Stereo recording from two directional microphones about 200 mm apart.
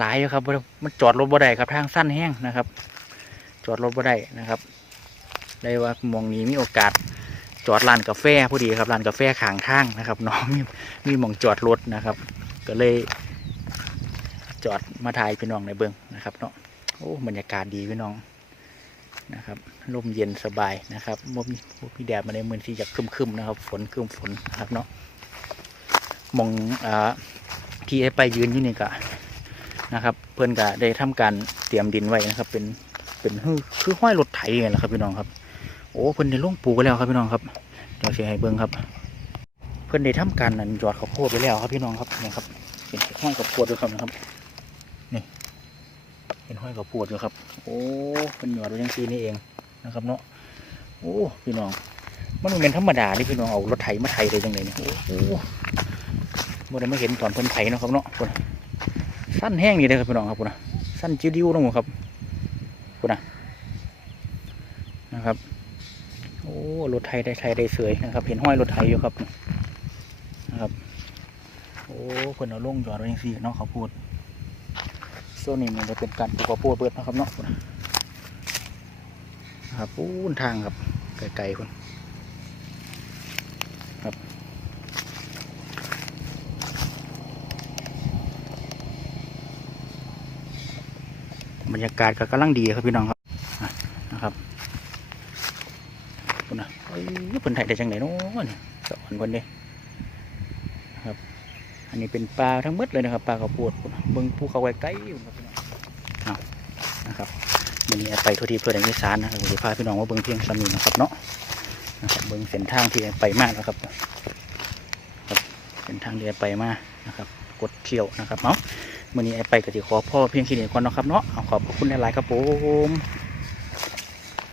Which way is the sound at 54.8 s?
25° left (ahead or behind).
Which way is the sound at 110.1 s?
10° left (ahead or behind).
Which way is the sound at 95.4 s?
15° left (ahead or behind).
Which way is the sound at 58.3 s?
20° left (ahead or behind).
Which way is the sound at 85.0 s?
20° left (ahead or behind).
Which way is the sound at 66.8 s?
5° right (ahead or behind).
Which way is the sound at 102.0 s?
5° right (ahead or behind).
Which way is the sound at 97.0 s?
Centre (ahead or behind).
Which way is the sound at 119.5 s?
5° right (ahead or behind).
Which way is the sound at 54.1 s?
10° left (ahead or behind).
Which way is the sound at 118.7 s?
Centre (ahead or behind).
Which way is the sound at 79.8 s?
Centre (ahead or behind).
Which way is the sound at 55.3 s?
10° left (ahead or behind).